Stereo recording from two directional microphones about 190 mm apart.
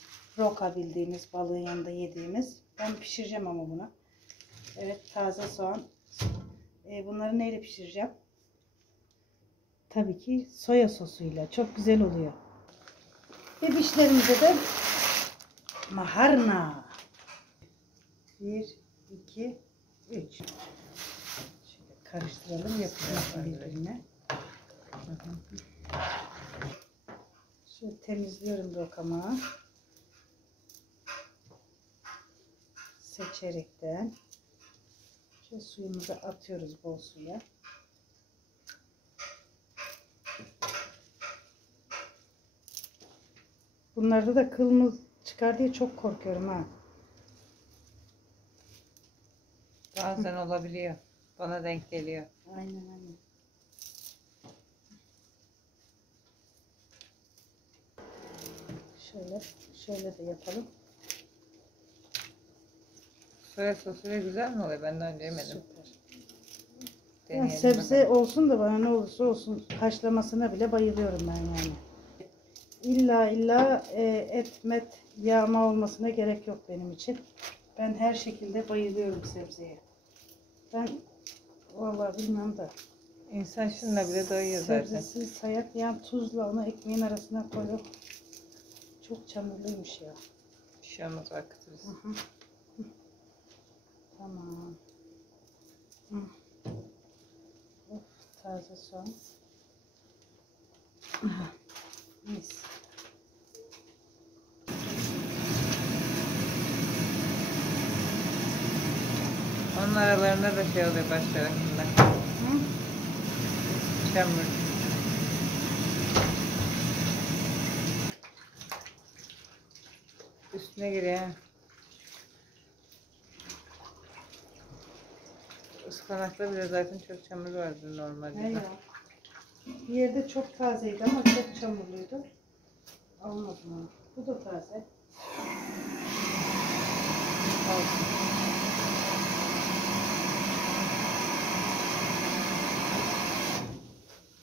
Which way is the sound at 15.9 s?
30° left (ahead or behind).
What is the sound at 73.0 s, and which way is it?
Speech, 25° left (ahead or behind).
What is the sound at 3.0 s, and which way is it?
Speech, 40° left (ahead or behind).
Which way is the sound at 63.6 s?
10° right (ahead or behind).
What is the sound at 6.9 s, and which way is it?
Speech, 35° left (ahead or behind).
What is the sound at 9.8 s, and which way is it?
Speech, 45° left (ahead or behind).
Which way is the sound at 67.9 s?
25° left (ahead or behind).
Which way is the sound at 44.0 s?
30° left (ahead or behind).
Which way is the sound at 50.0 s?
10° right (ahead or behind).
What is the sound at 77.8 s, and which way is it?
Speech, 45° left (ahead or behind).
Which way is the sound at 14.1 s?
10° right (ahead or behind).